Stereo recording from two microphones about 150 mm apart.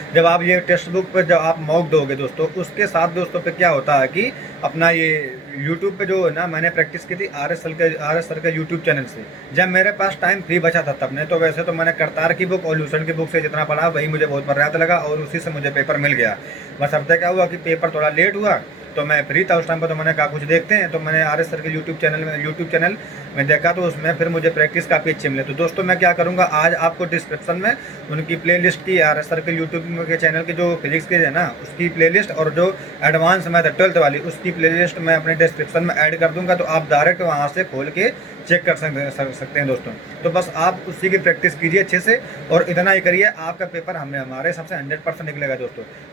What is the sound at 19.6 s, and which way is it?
A man's voice, 20° left (ahead or behind).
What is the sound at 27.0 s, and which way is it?
Speech, 50° left (ahead or behind).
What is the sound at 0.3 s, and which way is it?
A man's voice, 20° left (ahead or behind).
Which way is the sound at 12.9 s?
20° left (ahead or behind).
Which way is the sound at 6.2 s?
25° left (ahead or behind).